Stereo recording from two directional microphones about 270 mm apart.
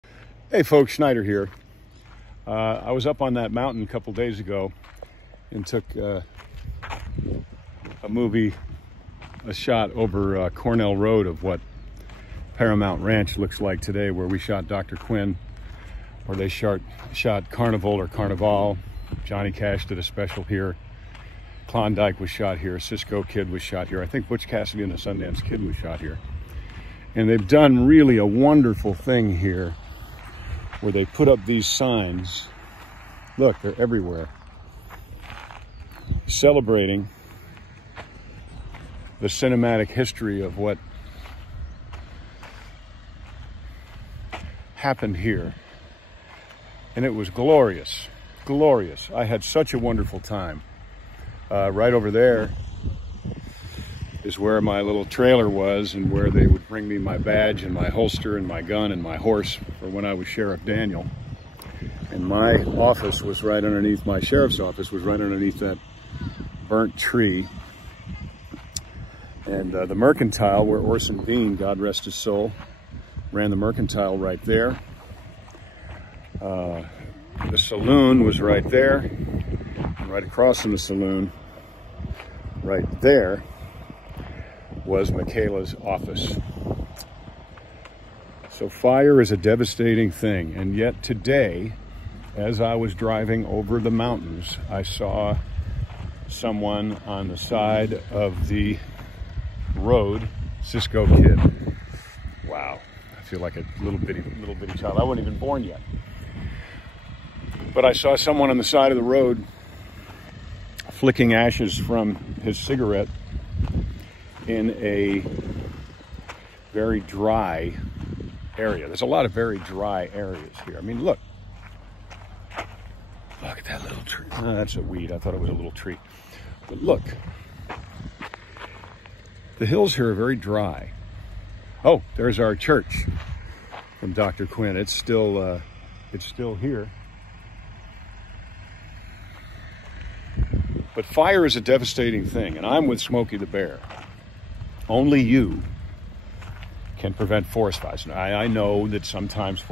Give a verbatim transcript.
Hey folks, Schneider here. Uh, I was up on that mountain a couple days ago and took uh, a movie, a shot over uh, Cornell Road of what Paramount Ranch looks like today, where we shot Doctor Quinn, where they shot, shot Carnival or Carnival. Johnny Cash did a special here. Klondike was shot here. Cisco Kid was shot here. I think Butch Cassidy and the Sundance Kid was shot here. And they've done really a wonderful thing here where they put up these signs. Look, they're everywhere. Celebrating the cinematic history of what happened here. And it was glorious, glorious. I had such a wonderful time. Uh, right over there is where my little trailer was and where they would bring me my badge and my holster and my gun and my horse for when I was Sheriff Daniel. And my office was right underneath, my sheriff's office was right underneath that burnt tree. And uh, the Mercantile, where Orson Bean, God rest his soul, ran the Mercantile right there. Uh, the saloon was right there. And right across from the saloon, right there, was Michaela's office. So fire is a devastating thing, and yet today, as I was driving over the mountains, I saw someone on the side of the road, Cisco Kid. Wow, I feel like a little bitty, little bitty child. I wasn't even born yet. But I saw someone on the side of the road flicking ashes from his cigarette in a very dry area. There's a lot of very dry areas here. I mean, look. Look at that little tree. Oh, that's a weed. I thought it was a little tree. But look. The hills here are very dry. Oh, there's our church from Doctor Quinn. It's still, uh, it's still here. But fire is a devastating thing, and I'm with Smokey the Bear. Only you can prevent forest fires. Now, I, I know that sometimes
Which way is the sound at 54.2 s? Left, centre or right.
Centre.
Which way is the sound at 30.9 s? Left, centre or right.
Right.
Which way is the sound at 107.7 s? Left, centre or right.
Centre.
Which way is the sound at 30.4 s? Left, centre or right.
Centre.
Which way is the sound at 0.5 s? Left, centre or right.
Centre.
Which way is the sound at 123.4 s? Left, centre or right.
Centre.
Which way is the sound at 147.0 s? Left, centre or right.
Centre.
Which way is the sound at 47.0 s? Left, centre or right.
Centre.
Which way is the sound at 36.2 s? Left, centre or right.
Centre.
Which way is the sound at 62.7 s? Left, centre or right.
Centre.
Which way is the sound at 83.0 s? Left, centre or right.
Centre.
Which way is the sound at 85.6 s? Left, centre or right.
Centre.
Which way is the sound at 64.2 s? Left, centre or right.
Centre.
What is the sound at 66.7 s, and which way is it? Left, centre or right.
Speech, centre.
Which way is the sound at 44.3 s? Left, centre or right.
Centre.